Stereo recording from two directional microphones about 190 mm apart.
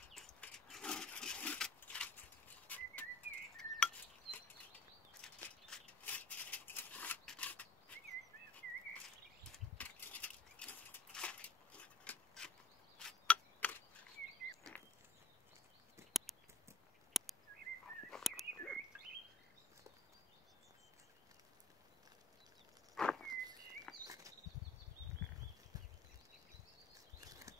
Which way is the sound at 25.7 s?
20° right (ahead or behind).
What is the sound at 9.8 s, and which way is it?
Mechanisms, 10° left (ahead or behind).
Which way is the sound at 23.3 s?
20° right (ahead or behind).